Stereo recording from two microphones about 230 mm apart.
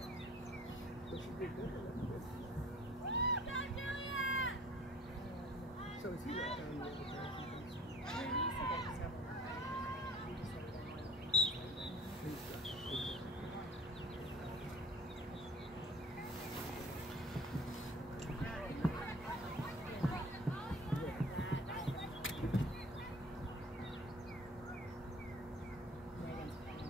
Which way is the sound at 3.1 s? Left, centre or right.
Left.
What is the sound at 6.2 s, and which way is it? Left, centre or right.
Speech, left.